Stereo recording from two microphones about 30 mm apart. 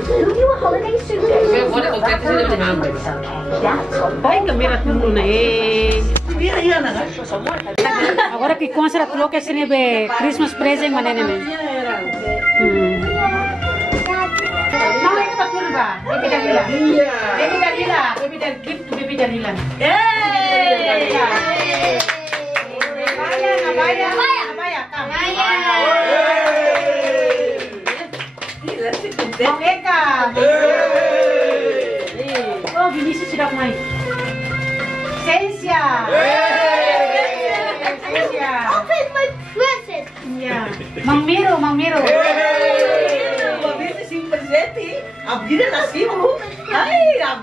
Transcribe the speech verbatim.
Agora que começa a colocar esse Christmas present mana ni? Hmm. Mau ini betul ba? Baby Dalila. Baby Dalila. Baby Dalila. Gift to Baby Dalila. Hey. Abaya, abaya, abaya, abaya. Eka. Oh, Vinicius sudah main. Sensia. Sensia. Open my present. Yeah. Mang Miro, Mang Miro. Uma vez esse presente, a vida nasceu. Ai,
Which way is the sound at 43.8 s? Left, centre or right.
Centre.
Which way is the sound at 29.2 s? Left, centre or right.
Centre.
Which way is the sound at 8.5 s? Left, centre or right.
Centre.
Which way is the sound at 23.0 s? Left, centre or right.
Centre.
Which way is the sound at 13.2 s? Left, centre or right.
Centre.